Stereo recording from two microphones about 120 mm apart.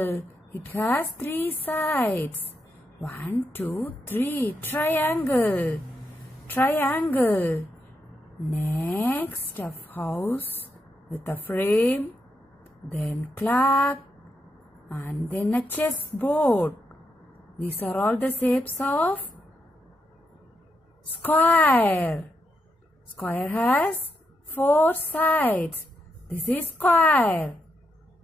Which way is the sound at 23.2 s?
15° left (ahead or behind).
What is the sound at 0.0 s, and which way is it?
A woman's voice, 15° left (ahead or behind).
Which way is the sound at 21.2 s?
15° left (ahead or behind).